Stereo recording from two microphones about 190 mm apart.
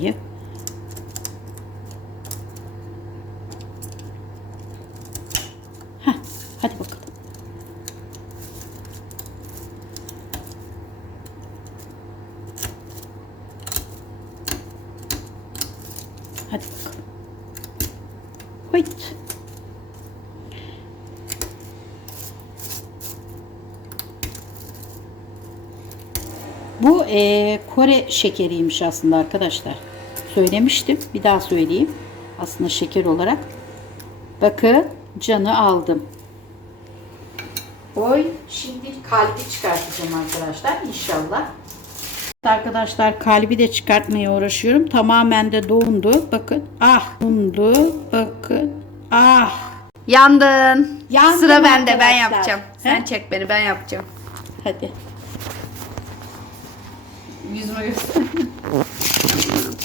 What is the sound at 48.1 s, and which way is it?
Speech, 45° left (ahead or behind).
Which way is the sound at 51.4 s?
5° right (ahead or behind).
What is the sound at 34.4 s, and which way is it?
Speech, 30° left (ahead or behind).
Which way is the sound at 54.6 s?
35° left (ahead or behind).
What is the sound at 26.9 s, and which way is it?
A woman's voice, 30° left (ahead or behind).